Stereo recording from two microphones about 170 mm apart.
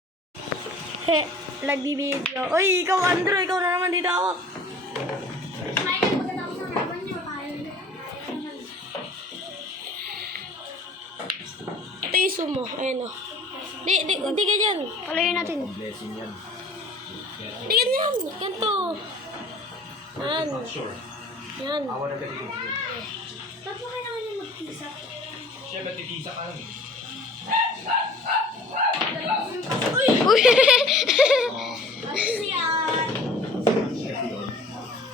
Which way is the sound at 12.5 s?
40° right (ahead or behind).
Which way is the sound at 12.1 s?
55° right (ahead or behind).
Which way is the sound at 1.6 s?
15° right (ahead or behind).